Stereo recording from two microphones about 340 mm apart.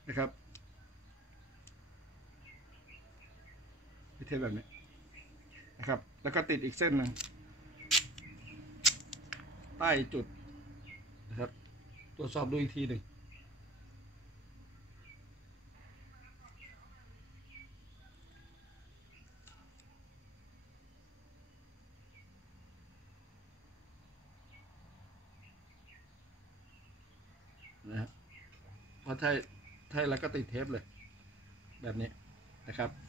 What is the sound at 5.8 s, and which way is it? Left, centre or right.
Speech, centre.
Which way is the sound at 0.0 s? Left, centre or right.
Centre.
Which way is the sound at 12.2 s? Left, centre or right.
Centre.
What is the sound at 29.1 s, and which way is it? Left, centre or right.
Speech, centre.